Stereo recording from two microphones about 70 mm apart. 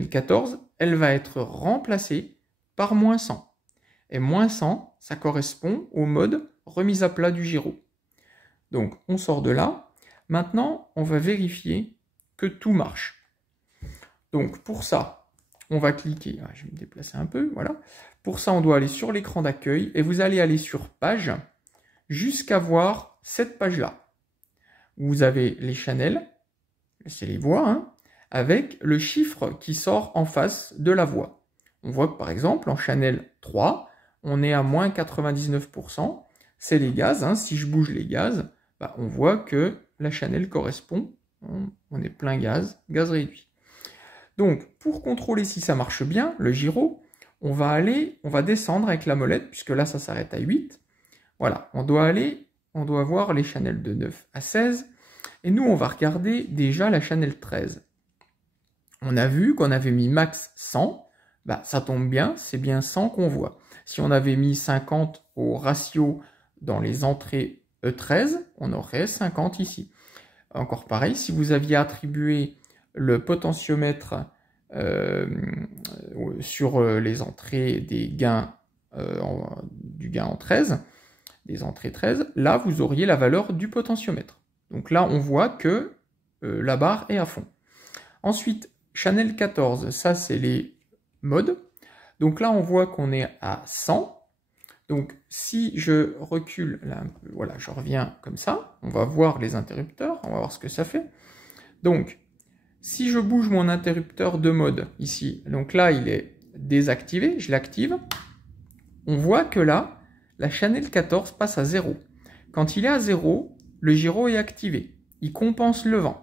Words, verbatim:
quatorze, elle va être remplacée par moins cent. Et moins cent, ça correspond au mode remise à plat du gyro. Donc, on sort de là. Maintenant, on va vérifier que tout marche. Donc, pour ça, on va cliquer. Ah, je vais me déplacer un peu, voilà. Pour ça, on doit aller sur l'écran d'accueil et vous allez aller sur Page jusqu'à voir cette page-là. Vous avez les channels, c'est les voix, hein, avec le chiffre qui sort en face de la voix. On voit que par exemple, en channel trois, on est à moins quatre-vingt-dix-neuf pour cent. C'est les gaz. Hein. Si je bouge les gaz, bah, on voit que la channel correspond. On est plein gaz, gaz réduit. Donc, pour contrôler si ça marche bien, le gyro, on va aller, on va descendre avec la molette, puisque là, ça s'arrête à huit. Voilà, on doit aller, on doit voir les channels de neuf à seize. Et nous, on va regarder déjà la channel treize. On a vu qu'on avait mis max cent. Bah, ça tombe bien, c'est bien cent qu'on voit. Si on avait mis cinquante au ratio dans les entrées E treize, on aurait cinquante ici. Encore pareil, si vous aviez attribué le potentiomètre euh, sur les entrées des gains, euh, en, du gain en treize, des entrées treize, là vous auriez la valeur du potentiomètre. Donc là on voit que euh, la barre est à fond. Ensuite, channel quatorze, ça c'est les modes. Donc là on voit qu'on est à cent. Donc si je recule, là un peu, voilà, je reviens comme ça, on va voir les interrupteurs, on va voir ce que ça fait. Donc si je bouge mon interrupteur de mode ici, donc là il est désactivé, je l'active, on voit que là, la channel quatorze passe à zéro. Quand il est à zéro, le gyro est activé, il compense le vent.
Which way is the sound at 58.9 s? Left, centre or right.
Left.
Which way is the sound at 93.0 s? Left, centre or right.
Left.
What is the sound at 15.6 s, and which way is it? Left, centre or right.
Speech, left.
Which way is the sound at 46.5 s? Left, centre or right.
Left.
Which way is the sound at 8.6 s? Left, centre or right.
Left.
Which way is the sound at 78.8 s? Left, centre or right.
Centre.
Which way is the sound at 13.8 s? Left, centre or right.
Left.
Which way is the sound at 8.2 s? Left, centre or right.
Left.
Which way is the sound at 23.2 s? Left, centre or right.
Left.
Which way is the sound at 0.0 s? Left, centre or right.
Centre.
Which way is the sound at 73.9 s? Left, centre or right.
Left.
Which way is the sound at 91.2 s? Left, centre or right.
Centre.